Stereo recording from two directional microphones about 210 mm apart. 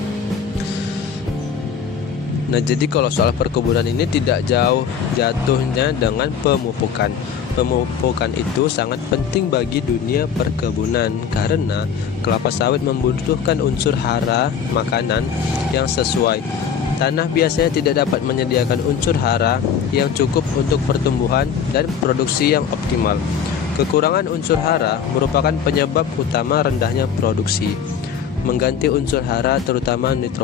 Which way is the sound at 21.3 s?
50° left (ahead or behind).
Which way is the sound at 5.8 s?
50° left (ahead or behind).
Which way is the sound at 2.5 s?
55° left (ahead or behind).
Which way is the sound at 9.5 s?
50° left (ahead or behind).